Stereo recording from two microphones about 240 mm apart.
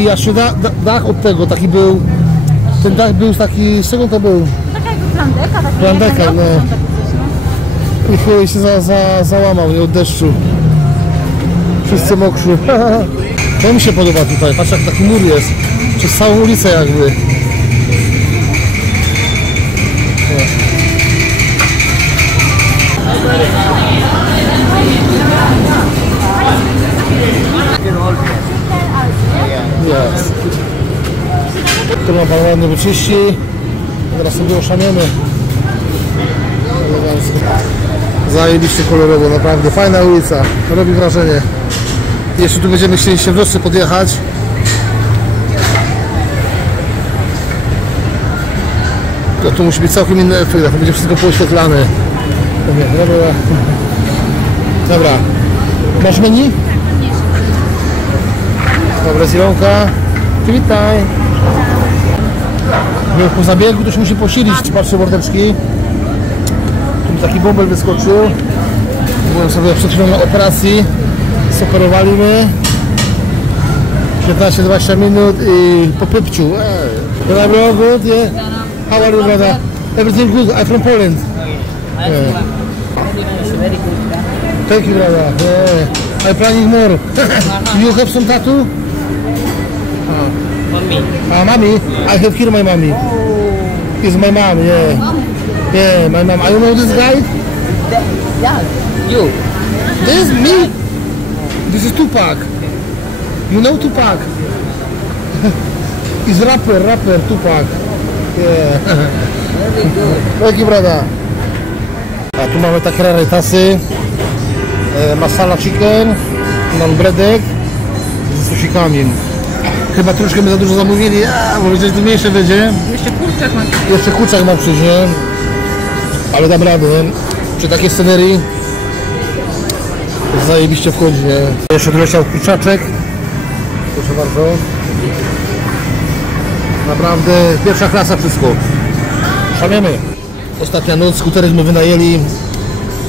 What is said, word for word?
I jeszcze da, da, dach od tego taki był, ten dach był taki, z czego to był? Taka jakby plandeka, taka plandeka, no. I chyba się za, za, załamał, nie, od deszczu. Wszyscy mokrzy. To mi się podoba tutaj, patrz jak taki mur jest, przez całą ulicę jakby. Jest. To ma pan ładnie wyczyści. Teraz sobie oszamiemy. Zajebiście kolorowo, naprawdę fajna ulica. Robi wrażenie. Jeszcze tu będziemy chcieli się wreszcie podjechać. To tu musi być całkiem inny efekt, to będzie wszystko poświetlane. Dobra. Masz menu? Dobra, Zielonka. Witaj. Po zabiegu to się musi posilić. Patrzcie, mordeczki. Tu mi taki bąbel wyskoczył. Byłem sobie przed chwilą na operacji. Zoperowali mnie. piętnaście dwadzieścia minut i po pypciu. Hello bro, good, yeah. How are you, brother? Everything good. I'm from Poland. Yeah. Thank you, brother. Yeah. I'm planning more. You have some tattoo? Mommy. Ah, mommy? I have here my mommy. It's my mom, yeah. Yeah, my mom. I know this guy? Yeah, you. This me? This is Tupac. You know Tupac? He's rapper, rapper, Tupac. Yeah. Very good. Thank you, brother. A tu mamy takie rarytasy. E, masala chicken, nam bredek z susikami. Chyba troszkę my za dużo zamówili, a bo wiecie, że to mniejsze będzie. Jeszcze kurczak mam przyjść. Jeszcze kurczak mam przyjść, nie? Ale dam radę, nie? Przy takiej scenerii zajebiście wchodzi, nie? Jeszcze doleciał kurczaczek. Proszę bardzo. Naprawdę pierwsza klasa wszystko. Szamiemy. Ostatnia noc, skuterek my wynajęli.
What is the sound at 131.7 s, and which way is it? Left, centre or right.
Speech, centre.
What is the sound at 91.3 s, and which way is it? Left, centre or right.
Speech, left.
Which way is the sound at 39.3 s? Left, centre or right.
Centre.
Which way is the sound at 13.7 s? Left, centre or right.
Left.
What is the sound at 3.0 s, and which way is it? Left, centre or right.
Speech, left.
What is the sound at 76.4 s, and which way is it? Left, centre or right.
Speech, left.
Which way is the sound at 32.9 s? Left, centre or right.
Left.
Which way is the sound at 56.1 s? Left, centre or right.
Left.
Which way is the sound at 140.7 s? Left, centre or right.
Left.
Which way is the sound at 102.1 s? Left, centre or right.
Left.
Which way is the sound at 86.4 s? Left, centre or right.
Left.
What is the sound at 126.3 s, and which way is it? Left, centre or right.
Speech, left.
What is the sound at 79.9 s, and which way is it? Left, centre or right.
Speech, left.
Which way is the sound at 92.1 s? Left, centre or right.
Left.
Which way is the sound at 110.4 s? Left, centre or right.
Centre.